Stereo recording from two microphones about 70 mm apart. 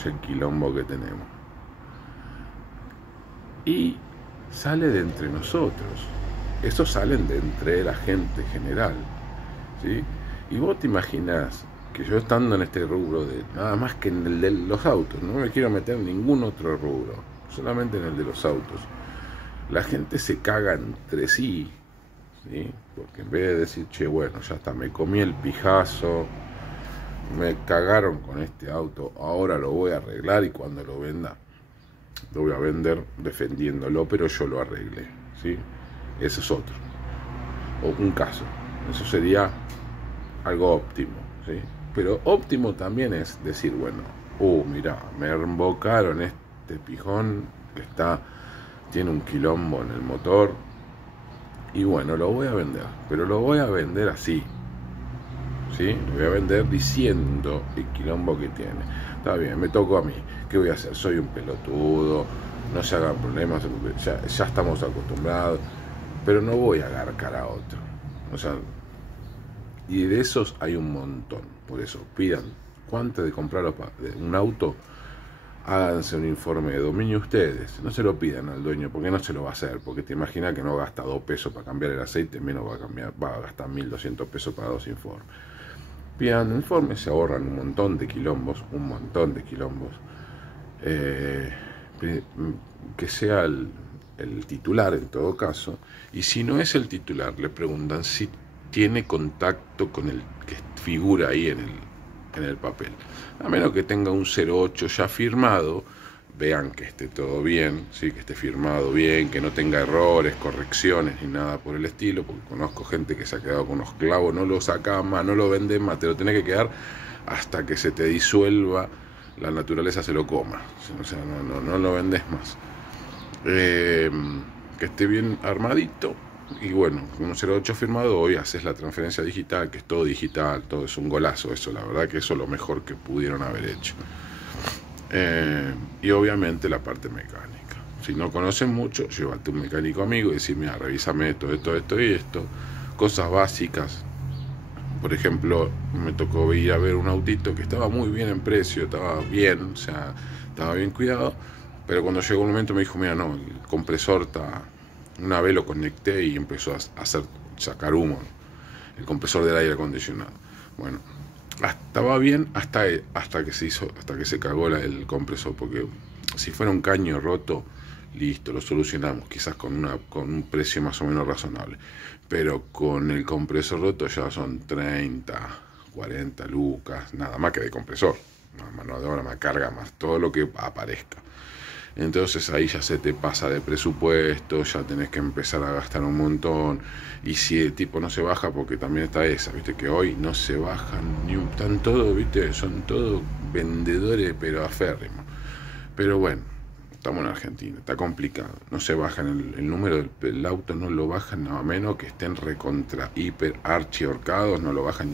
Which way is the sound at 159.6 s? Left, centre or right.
Left.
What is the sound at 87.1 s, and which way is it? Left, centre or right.
Speech, centre.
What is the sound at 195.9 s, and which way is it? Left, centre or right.
Speech, left.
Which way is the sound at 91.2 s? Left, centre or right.
Left.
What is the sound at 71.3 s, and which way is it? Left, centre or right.
Speech, left.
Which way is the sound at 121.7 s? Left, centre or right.
Left.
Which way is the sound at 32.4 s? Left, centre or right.
Left.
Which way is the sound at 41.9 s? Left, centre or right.
Left.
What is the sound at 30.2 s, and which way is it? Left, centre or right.
Speech, left.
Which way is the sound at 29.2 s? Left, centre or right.
Left.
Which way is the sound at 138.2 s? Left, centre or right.
Left.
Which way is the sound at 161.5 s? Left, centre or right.
Left.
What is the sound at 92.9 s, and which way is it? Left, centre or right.
Speech, centre.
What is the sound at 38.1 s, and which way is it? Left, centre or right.
Speech, left.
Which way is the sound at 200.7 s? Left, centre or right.
Left.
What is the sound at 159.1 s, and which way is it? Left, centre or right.
Speech, left.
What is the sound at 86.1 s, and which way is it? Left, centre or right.
Speech, left.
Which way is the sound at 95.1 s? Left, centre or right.
Left.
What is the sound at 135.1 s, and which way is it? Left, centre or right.
Speech, centre.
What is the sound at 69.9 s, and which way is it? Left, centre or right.
Speech, left.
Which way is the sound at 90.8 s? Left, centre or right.
Left.